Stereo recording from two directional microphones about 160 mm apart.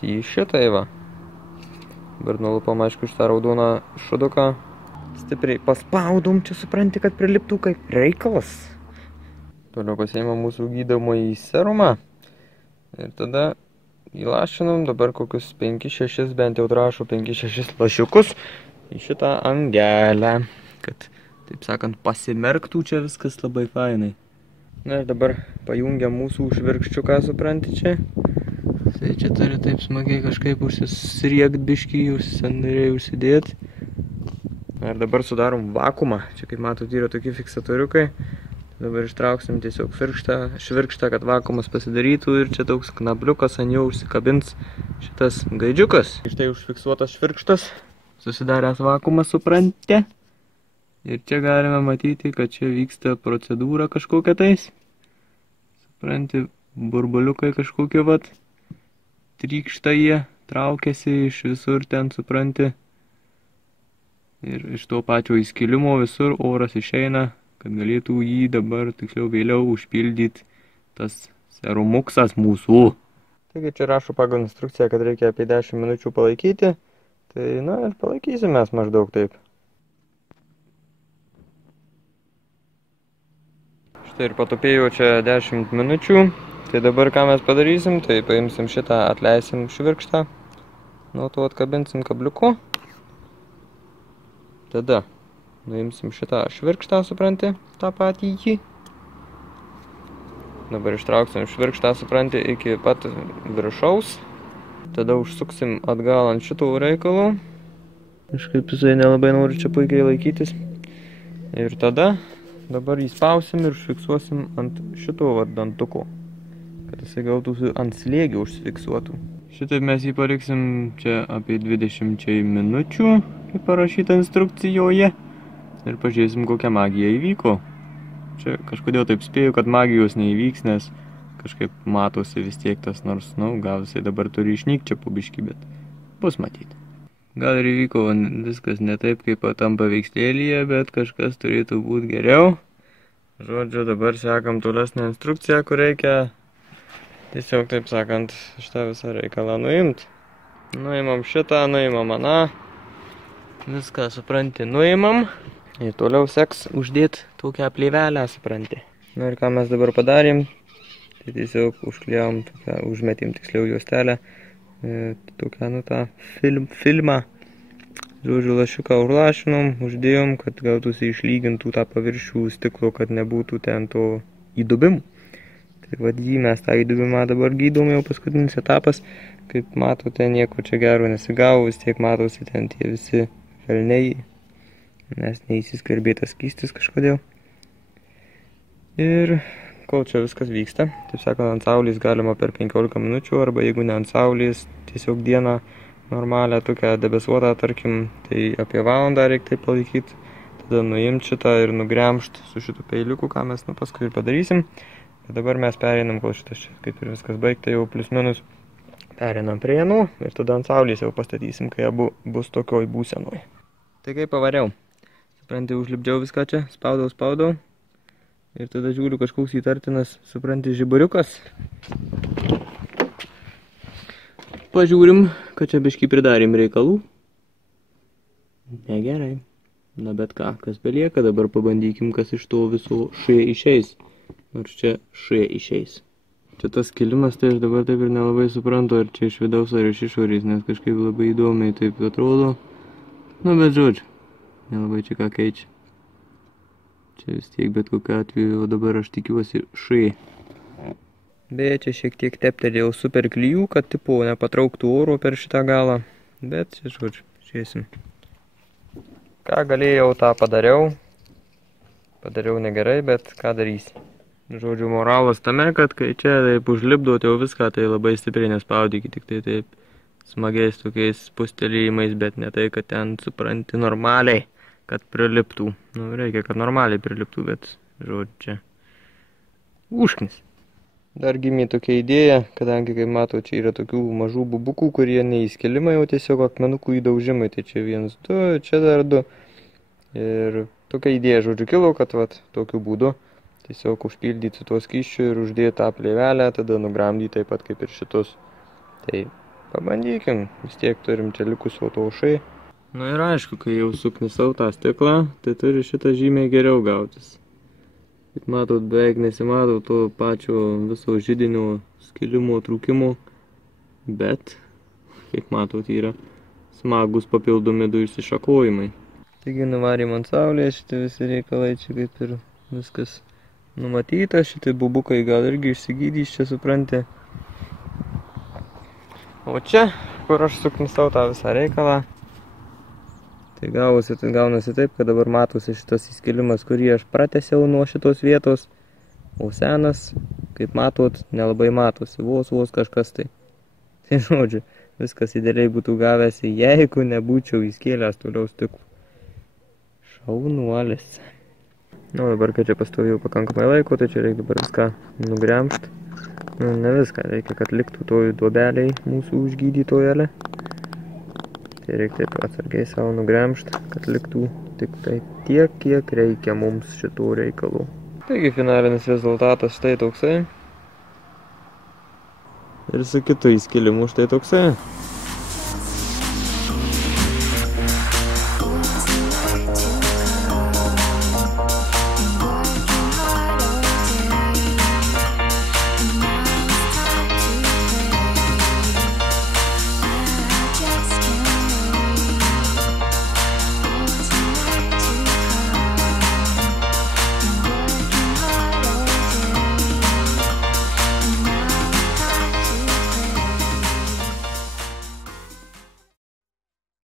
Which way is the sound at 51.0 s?
5° left (ahead or behind).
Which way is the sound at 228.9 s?
35° right (ahead or behind).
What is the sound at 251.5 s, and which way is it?
Speech, 5° left (ahead or behind).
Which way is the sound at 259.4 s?
10° left (ahead or behind).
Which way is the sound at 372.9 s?
20° left (ahead or behind).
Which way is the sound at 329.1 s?
Centre (ahead or behind).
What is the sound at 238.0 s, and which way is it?
Speech, 10° left (ahead or behind).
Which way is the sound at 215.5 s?
Centre (ahead or behind).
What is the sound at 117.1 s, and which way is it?
Speech, 5° right (ahead or behind).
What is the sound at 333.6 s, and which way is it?
Speech, 15° left (ahead or behind).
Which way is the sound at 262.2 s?
5° left (ahead or behind).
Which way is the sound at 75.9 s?
20° right (ahead or behind).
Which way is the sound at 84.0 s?
Centre (ahead or behind).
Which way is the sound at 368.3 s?
Centre (ahead or behind).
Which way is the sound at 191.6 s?
5° left (ahead or behind).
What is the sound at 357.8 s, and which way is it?
Speech, 10° right (ahead or behind).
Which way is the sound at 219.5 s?
10° right (ahead or behind).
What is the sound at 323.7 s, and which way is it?
Speech, 5° left (ahead or behind).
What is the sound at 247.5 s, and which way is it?
Speech, 55° right (ahead or behind).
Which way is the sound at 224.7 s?
Centre (ahead or behind).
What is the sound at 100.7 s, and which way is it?
Speech, 5° left (ahead or behind).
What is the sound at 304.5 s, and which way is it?
Speech, 30° right (ahead or behind).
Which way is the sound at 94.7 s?
Centre (ahead or behind).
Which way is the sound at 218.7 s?
35° right (ahead or behind).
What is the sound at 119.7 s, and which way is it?
Speech, centre (ahead or behind).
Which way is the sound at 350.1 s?
10° left (ahead or behind).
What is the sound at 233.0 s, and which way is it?
Speech, 60° right (ahead or behind).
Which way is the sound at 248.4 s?
15° right (ahead or behind).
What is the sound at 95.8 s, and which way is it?
Speech, centre (ahead or behind).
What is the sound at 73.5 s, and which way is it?
Speech, 15° right (ahead or behind).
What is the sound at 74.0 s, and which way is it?
Speech, 5° right (ahead or behind).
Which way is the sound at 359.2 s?
10° right (ahead or behind).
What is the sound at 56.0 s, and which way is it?
Speech, 5° left (ahead or behind).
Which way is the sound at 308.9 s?
5° right (ahead or behind).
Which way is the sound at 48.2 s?
Centre (ahead or behind).